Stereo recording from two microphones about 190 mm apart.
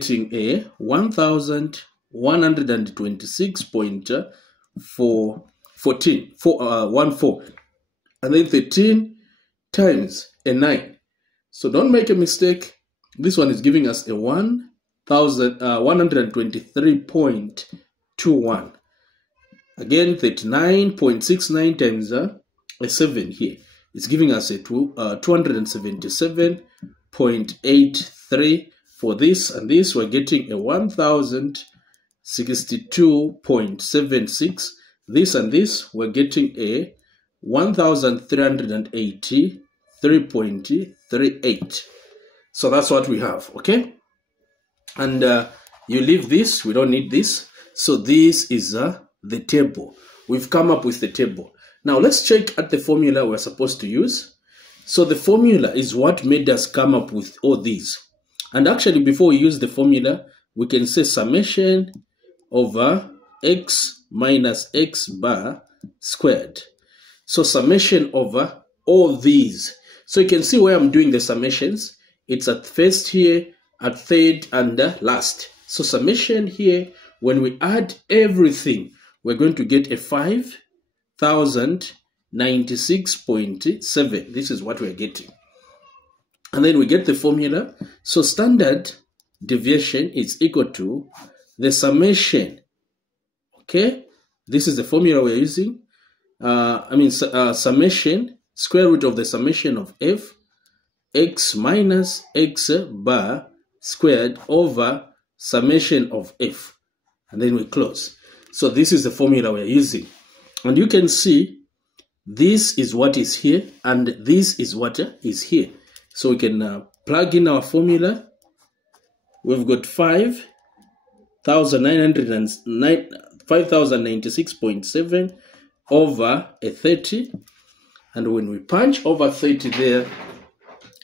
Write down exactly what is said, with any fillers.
a one thousand one hundred twenty-six point four fourteen, four, uh, one four, and then thirteen times a nine. So don't make a mistake. This one is giving us a one thousand one hundred twenty-three point two one. Again, thirty-nine point six nine times uh, a seven here. It's giving us a two, uh, two hundred seventy-seven point eight three for this, and this we're getting a one thousand sixty-two point seven six. This and this we're getting a one thousand three hundred eighty-three point three eight. So that's what we have, okay? And uh, you leave this, we don't need this. So this is uh, the table. We've come up with the table. Now let's check at the formula we're supposed to use. So the formula is what made us come up with all these. And actually, before we use the formula, we can say summation over x minus x bar squared. So summation over all these. So you can see where I'm doing the summations. It's at first here, at third, and uh, last. So summation here, when we add everything, we're going to get a five thousand ninety-six point seven. This is what we're getting. And then we get the formula. So standard deviation is equal to the summation. Okay, this is the formula we're using. Uh, I mean, uh, summation, square root of the summation of f, x minus x bar squared over summation of f. And then we close. So this is the formula we're using. And you can see this is what is here and this is what is here. So we can uh, plug in our formula. We've got five thousand ninety-six point seven over a thirty. And when we punch over thirty there,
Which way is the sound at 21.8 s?
25° left (ahead or behind).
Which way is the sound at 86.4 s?
20° left (ahead or behind).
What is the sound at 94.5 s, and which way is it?
Speech, 25° left (ahead or behind).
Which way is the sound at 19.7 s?
20° left (ahead or behind).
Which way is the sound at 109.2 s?
15° left (ahead or behind).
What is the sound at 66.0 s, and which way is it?
Speech, 25° left (ahead or behind).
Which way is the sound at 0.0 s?
25° left (ahead or behind).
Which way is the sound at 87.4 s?
20° left (ahead or behind).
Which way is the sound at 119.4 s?
30° left (ahead or behind).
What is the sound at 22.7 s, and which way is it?
Speech, 25° left (ahead or behind).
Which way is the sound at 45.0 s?
15° left (ahead or behind).